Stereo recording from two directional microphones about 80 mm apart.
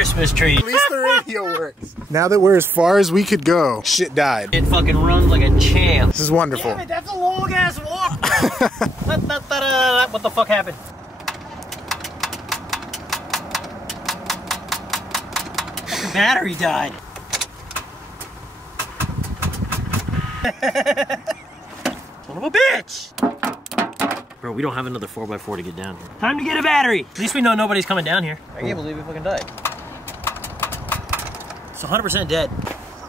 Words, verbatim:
Christmas tree. At least the radio works. Now that we're as far as we could go, shit died. It fucking runs like a champ. This is wonderful. Damn it, that's a long ass walk. What the fuck happened? The battery died. Son of a bitch! Bro, we don't have another four by four to get down here. Time to get a battery! At least we know nobody's coming down here. I can't believe it fucking died. It's one hundred percent dead.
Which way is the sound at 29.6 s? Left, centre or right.
Left.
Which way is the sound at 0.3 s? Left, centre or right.
Centre.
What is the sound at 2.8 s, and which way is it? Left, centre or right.
Speech, centre.